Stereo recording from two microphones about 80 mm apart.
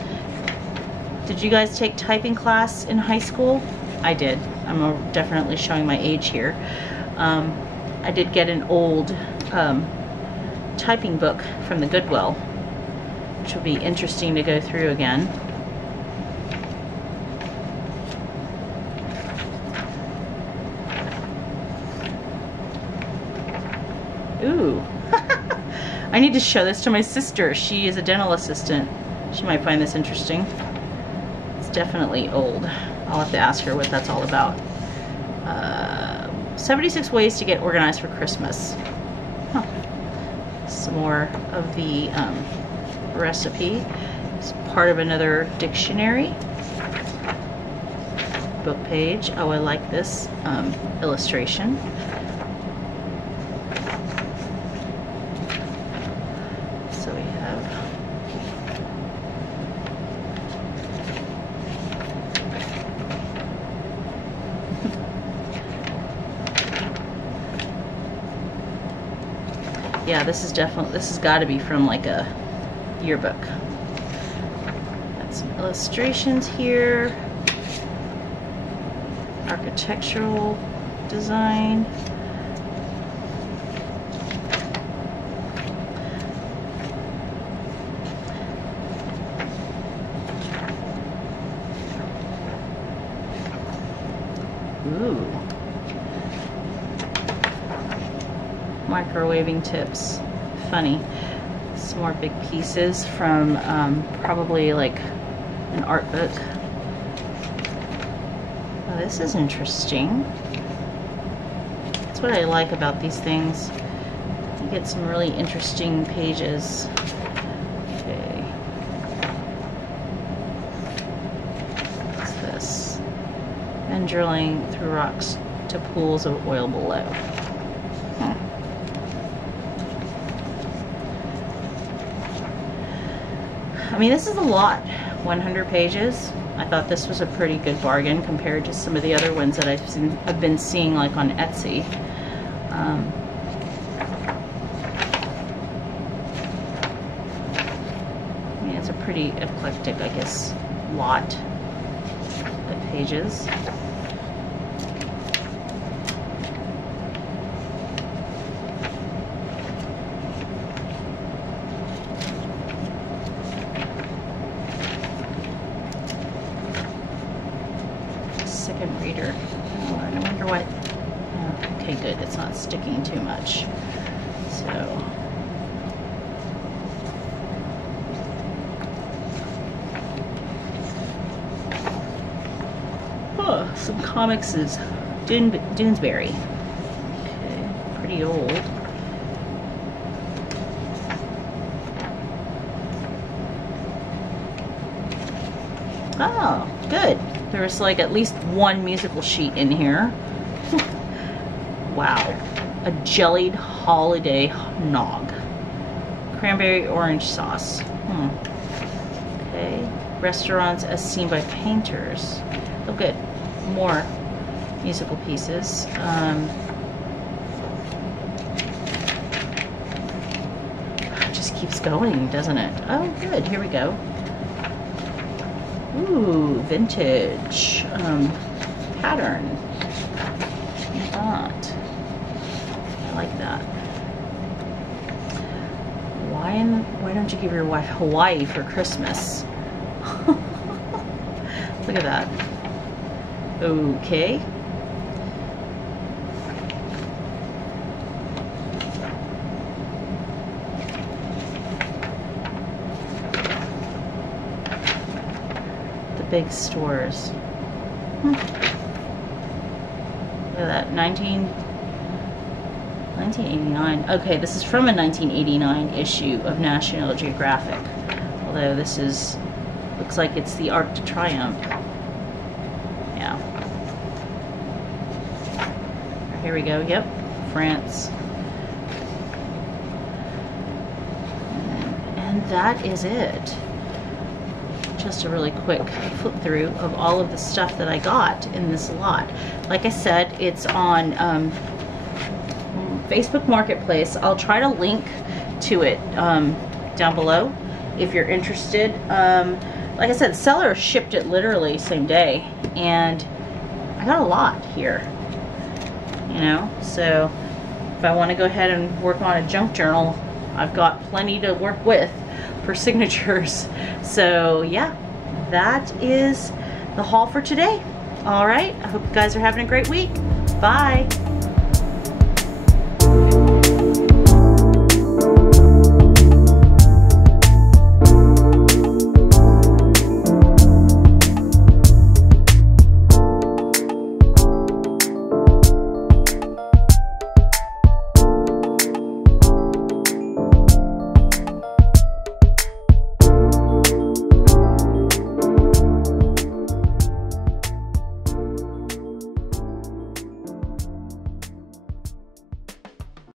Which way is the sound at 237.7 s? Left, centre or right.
Centre.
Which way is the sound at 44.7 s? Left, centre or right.
Centre.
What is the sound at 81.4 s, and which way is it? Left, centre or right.
Speech, centre.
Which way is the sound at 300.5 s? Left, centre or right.
Centre.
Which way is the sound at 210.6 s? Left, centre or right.
Right.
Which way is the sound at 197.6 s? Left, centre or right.
Right.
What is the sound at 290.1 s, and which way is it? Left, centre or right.
A woman's voice, centre.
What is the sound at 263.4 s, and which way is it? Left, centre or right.
A woman's voice, right.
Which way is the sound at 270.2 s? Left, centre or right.
Right.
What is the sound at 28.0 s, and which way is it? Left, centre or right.
A woman's voice, right.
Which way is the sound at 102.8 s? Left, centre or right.
Centre.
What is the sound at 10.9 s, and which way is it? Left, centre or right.
Speech, right.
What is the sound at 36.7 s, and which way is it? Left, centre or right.
A woman's voice, centre.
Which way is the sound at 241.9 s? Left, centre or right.
Centre.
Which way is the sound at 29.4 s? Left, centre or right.
Right.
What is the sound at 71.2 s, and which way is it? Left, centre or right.
Speech, centre.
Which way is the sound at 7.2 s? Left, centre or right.
Centre.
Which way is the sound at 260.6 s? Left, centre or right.
Right.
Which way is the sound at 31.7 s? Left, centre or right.
Right.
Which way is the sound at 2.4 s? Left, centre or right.
Centre.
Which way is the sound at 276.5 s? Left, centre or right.
Right.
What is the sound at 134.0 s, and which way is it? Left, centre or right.
A woman's voice, centre.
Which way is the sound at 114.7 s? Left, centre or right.
Centre.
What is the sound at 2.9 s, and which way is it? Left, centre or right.
Speech, right.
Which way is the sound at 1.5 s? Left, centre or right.
Centre.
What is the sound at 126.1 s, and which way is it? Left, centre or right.
A woman's voice, right.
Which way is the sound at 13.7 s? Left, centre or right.
Right.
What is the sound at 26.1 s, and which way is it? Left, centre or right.
A woman's voice, right.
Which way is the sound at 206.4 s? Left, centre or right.
Centre.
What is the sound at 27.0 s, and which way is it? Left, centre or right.
A woman's voice, centre.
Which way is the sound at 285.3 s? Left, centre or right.
Centre.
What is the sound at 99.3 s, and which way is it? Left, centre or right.
Speech, right.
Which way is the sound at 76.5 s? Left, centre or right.
Right.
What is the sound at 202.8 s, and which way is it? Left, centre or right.
A woman's voice, centre.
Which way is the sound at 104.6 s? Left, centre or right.
Right.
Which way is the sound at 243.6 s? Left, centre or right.
Right.